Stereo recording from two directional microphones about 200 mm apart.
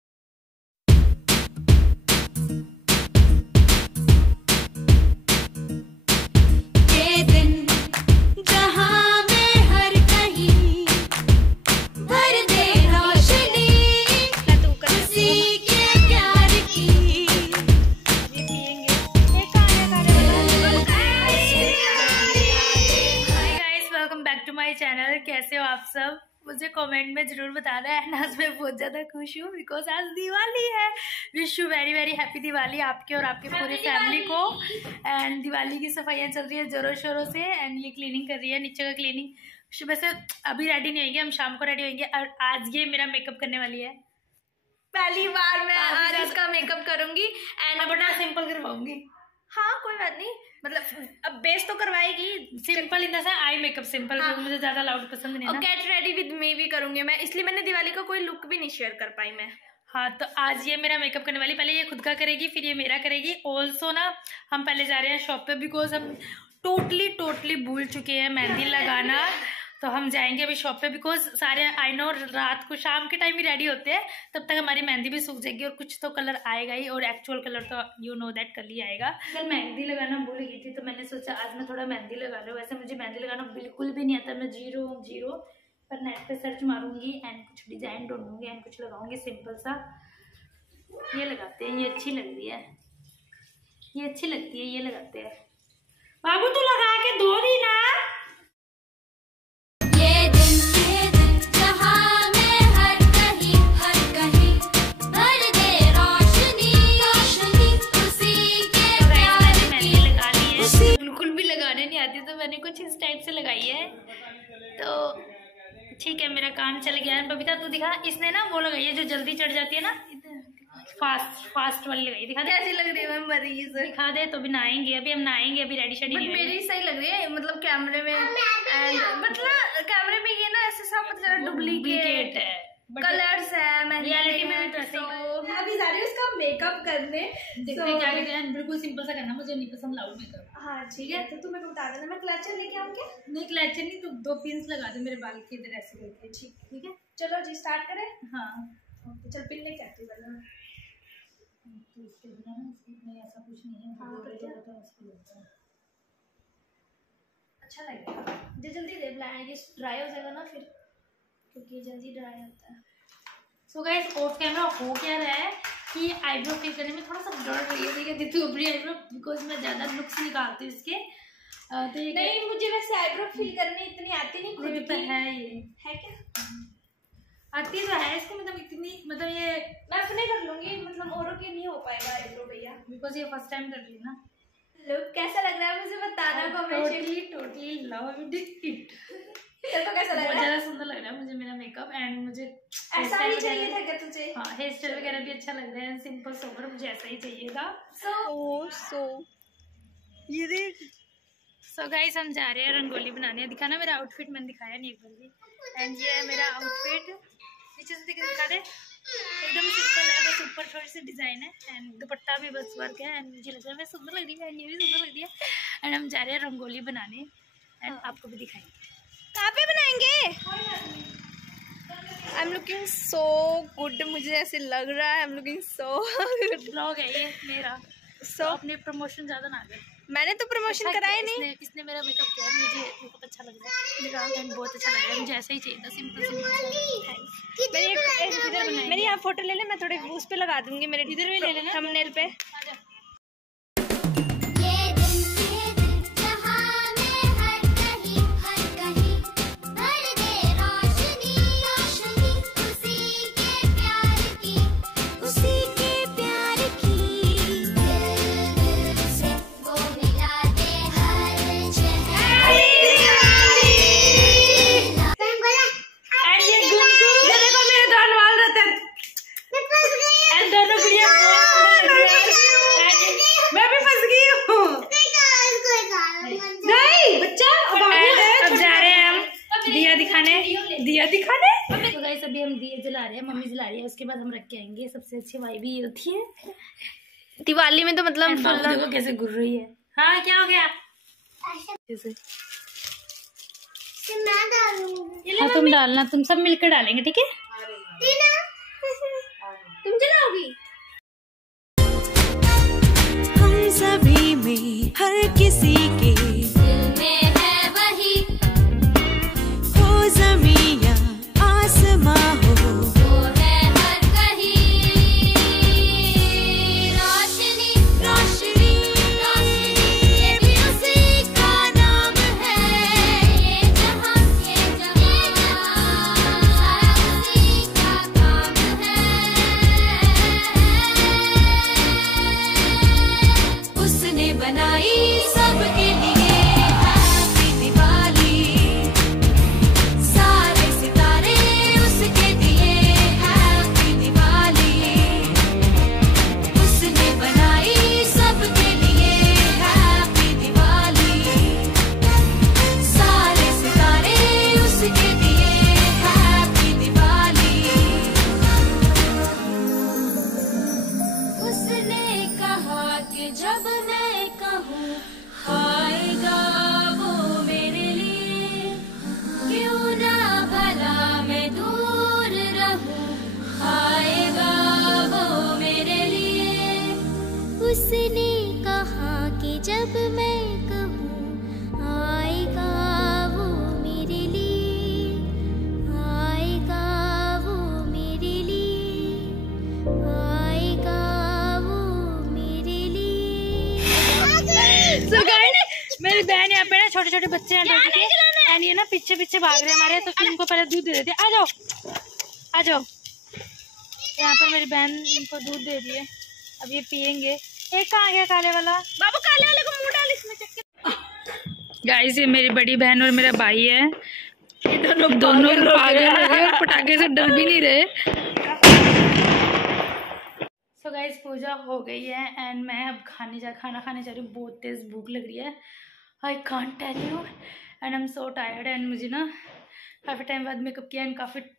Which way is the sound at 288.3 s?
60° right (ahead or behind).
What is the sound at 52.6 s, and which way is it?
A woman's voice, centre (ahead or behind).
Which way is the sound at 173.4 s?
10° left (ahead or behind).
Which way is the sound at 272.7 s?
25° left (ahead or behind).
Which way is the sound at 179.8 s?
20° left (ahead or behind).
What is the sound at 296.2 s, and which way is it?
A woman's voice, 35° right (ahead or behind).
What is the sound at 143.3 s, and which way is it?
A woman's voice, 5° right (ahead or behind).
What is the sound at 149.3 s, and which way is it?
A woman's voice, 20° left (ahead or behind).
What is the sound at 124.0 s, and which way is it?
A woman's voice, 5° left (ahead or behind).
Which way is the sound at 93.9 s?
5° left (ahead or behind).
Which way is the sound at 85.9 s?
15° right (ahead or behind).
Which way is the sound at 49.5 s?
20° right (ahead or behind).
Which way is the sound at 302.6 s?
Centre (ahead or behind).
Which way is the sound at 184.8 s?
10° left (ahead or behind).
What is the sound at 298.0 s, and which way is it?
A child's voice, 50° right (ahead or behind).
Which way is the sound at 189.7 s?
15° left (ahead or behind).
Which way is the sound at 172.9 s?
25° left (ahead or behind).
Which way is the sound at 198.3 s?
20° left (ahead or behind).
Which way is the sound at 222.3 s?
Centre (ahead or behind).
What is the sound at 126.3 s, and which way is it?
A woman's voice, 15° right (ahead or behind).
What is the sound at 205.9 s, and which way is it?
A child's voice, 15° right (ahead or behind).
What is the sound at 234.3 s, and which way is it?
A child's voice, 10° right (ahead or behind).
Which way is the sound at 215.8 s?
10° right (ahead or behind).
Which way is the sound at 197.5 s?
Centre (ahead or behind).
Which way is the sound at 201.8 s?
15° right (ahead or behind).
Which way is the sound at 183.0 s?
5° right (ahead or behind).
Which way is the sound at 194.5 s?
Centre (ahead or behind).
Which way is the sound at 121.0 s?
5° left (ahead or behind).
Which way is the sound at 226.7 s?
15° right (ahead or behind).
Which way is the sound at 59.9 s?
Centre (ahead or behind).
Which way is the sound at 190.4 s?
Centre (ahead or behind).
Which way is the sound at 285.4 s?
65° right (ahead or behind).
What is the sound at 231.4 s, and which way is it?
A child's voice, 10° right (ahead or behind).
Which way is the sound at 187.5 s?
Centre (ahead or behind).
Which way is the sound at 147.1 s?
15° left (ahead or behind).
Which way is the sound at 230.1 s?
Centre (ahead or behind).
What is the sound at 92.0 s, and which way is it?
A woman's voice, centre (ahead or behind).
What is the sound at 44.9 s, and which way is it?
A woman's voice, 10° right (ahead or behind).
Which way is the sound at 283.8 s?
30° right (ahead or behind).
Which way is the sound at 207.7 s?
15° right (ahead or behind).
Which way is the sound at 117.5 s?
Centre (ahead or behind).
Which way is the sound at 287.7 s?
Centre (ahead or behind).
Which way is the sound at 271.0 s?
20° right (ahead or behind).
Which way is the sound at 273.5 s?
Centre (ahead or behind).